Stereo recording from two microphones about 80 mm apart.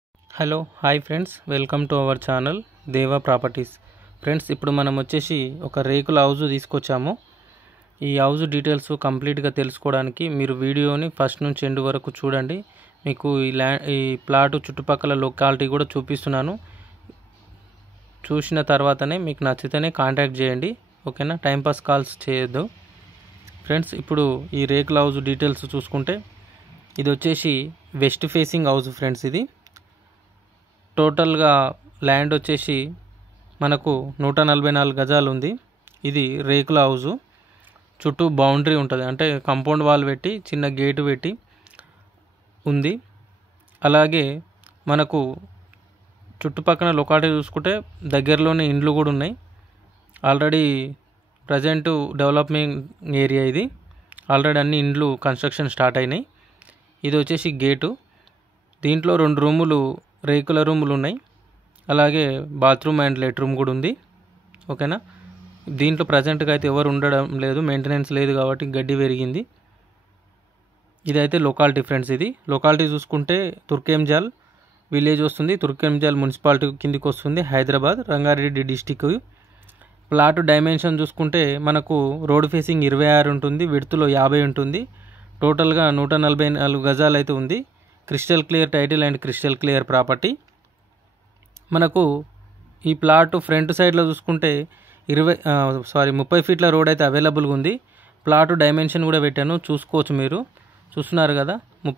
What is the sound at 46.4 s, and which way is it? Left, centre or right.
Speech, centre.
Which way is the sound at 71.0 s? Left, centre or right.
Centre.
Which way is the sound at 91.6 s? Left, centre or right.
Right.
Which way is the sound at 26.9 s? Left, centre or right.
Right.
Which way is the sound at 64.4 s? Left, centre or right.
Centre.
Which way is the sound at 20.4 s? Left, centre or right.
Right.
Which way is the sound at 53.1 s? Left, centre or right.
Right.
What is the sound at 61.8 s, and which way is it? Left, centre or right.
Speech, centre.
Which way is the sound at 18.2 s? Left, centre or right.
Centre.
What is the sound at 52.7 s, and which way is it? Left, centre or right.
Speech, centre.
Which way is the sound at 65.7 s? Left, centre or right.
Centre.